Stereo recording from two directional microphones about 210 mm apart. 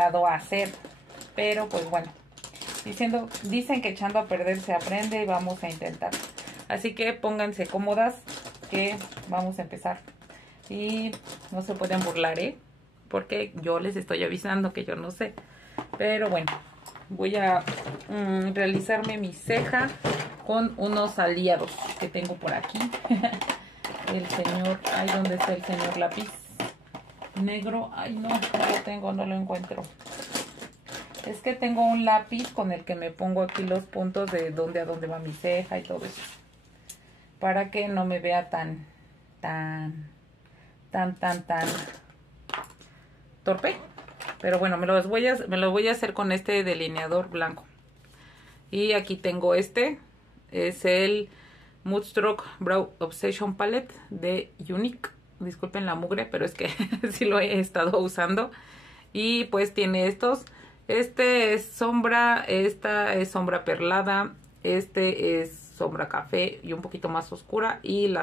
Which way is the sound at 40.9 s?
10° right (ahead or behind).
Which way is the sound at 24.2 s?
35° right (ahead or behind).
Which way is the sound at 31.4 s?
15° right (ahead or behind).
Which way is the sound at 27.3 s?
35° right (ahead or behind).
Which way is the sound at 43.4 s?
15° right (ahead or behind).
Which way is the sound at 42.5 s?
20° right (ahead or behind).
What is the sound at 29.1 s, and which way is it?
Speech, 5° right (ahead or behind).